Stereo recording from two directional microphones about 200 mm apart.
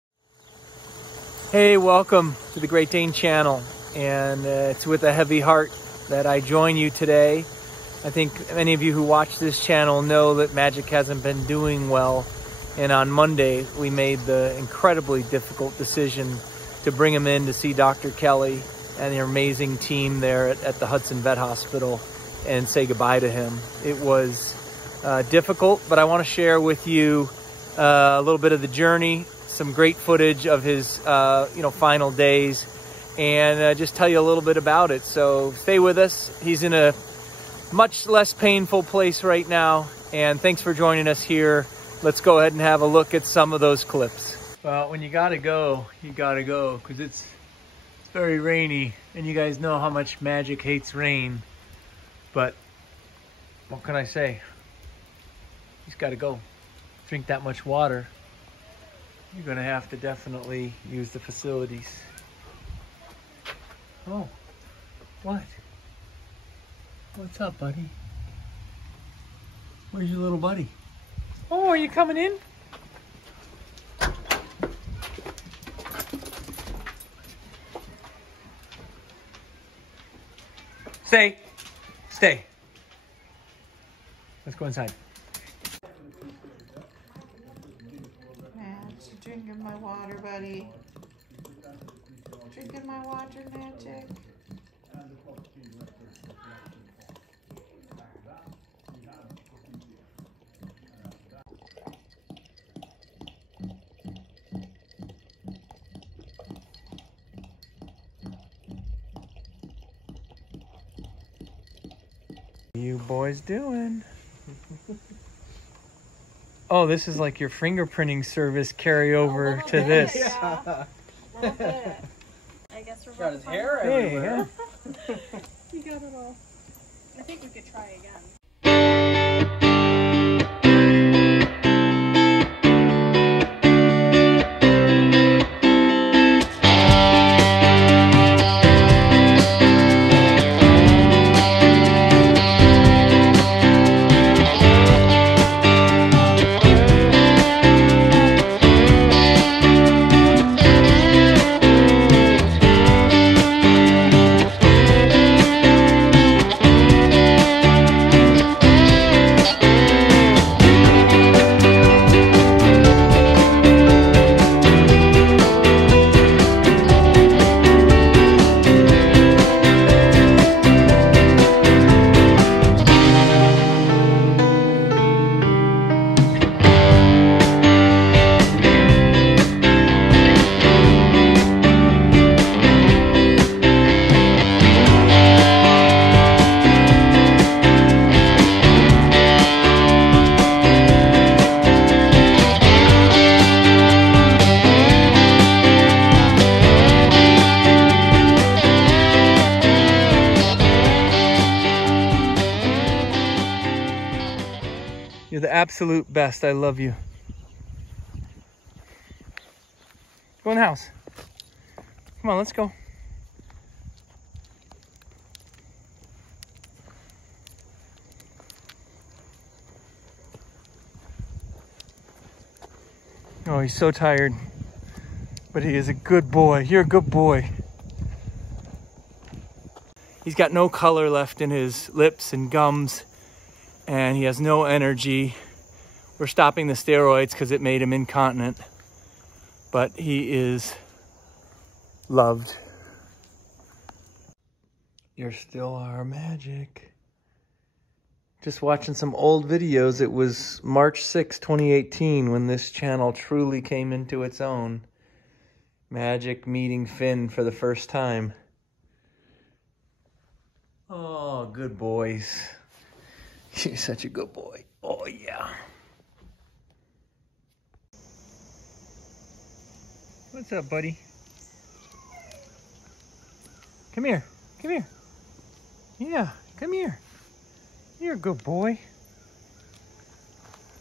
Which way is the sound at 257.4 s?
10° right (ahead or behind).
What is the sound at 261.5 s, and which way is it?
Speech, 5° right (ahead or behind).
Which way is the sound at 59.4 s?
5° right (ahead or behind).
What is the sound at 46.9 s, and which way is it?
Speech, 10° right (ahead or behind).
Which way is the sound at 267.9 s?
Centre (ahead or behind).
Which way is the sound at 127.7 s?
30° right (ahead or behind).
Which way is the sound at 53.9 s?
5° right (ahead or behind).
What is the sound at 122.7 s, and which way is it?
Speech, centre (ahead or behind).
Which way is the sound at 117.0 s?
10° right (ahead or behind).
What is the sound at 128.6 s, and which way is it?
Music, centre (ahead or behind).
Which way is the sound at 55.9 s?
5° right (ahead or behind).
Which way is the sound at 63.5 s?
Centre (ahead or behind).